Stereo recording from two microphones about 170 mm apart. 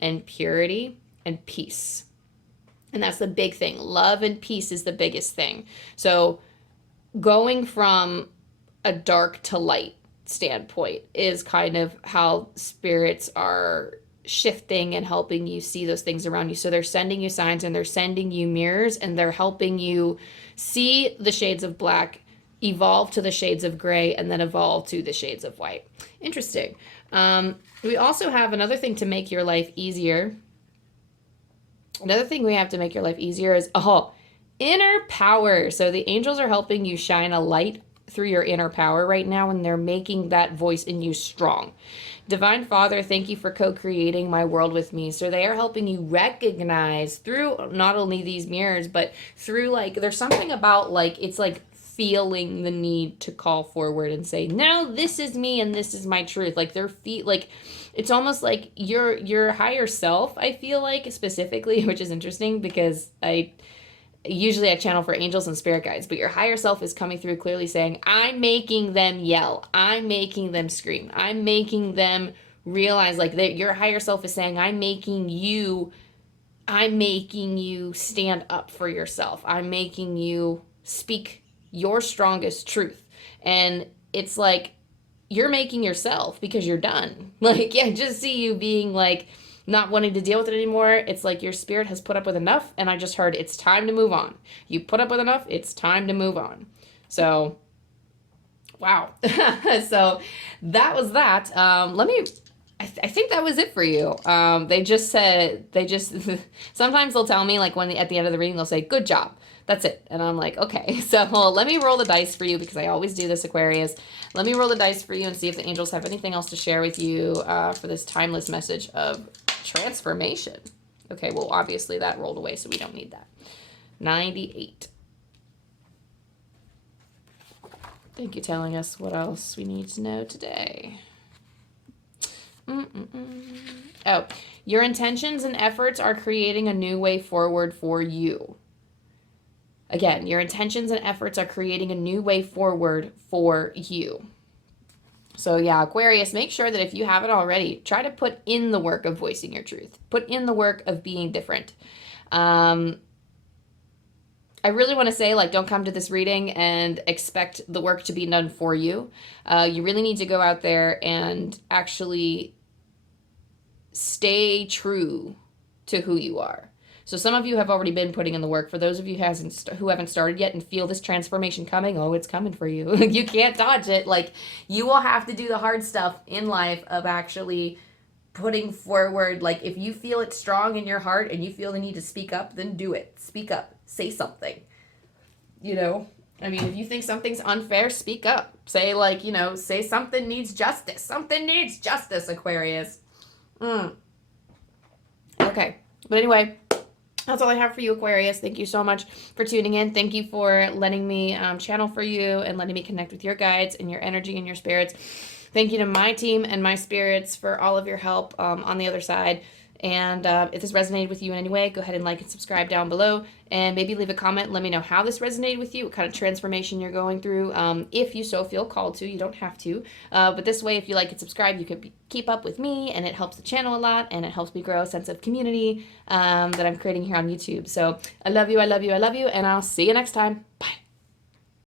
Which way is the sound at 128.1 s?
25° left (ahead or behind).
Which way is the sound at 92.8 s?
35° left (ahead or behind).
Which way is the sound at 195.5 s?
30° left (ahead or behind).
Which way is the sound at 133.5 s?
Centre (ahead or behind).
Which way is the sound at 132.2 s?
30° left (ahead or behind).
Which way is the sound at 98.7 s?
35° left (ahead or behind).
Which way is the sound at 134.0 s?
30° left (ahead or behind).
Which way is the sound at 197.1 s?
45° left (ahead or behind).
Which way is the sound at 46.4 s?
45° left (ahead or behind).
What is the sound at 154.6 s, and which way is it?
A woman's voice, 30° left (ahead or behind).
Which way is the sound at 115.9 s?
30° left (ahead or behind).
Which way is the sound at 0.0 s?
45° left (ahead or behind).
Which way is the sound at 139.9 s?
30° left (ahead or behind).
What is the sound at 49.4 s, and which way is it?
Speech, 60° left (ahead or behind).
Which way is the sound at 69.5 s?
40° left (ahead or behind).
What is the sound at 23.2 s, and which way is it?
Speech, 45° left (ahead or behind).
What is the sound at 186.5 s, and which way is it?
Speech, 45° left (ahead or behind).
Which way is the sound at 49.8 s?
35° left (ahead or behind).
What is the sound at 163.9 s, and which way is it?
Speech, 30° left (ahead or behind).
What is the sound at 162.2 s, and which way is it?
Speech, 30° left (ahead or behind).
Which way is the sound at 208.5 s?
40° left (ahead or behind).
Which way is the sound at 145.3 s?
30° left (ahead or behind).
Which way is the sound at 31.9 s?
35° left (ahead or behind).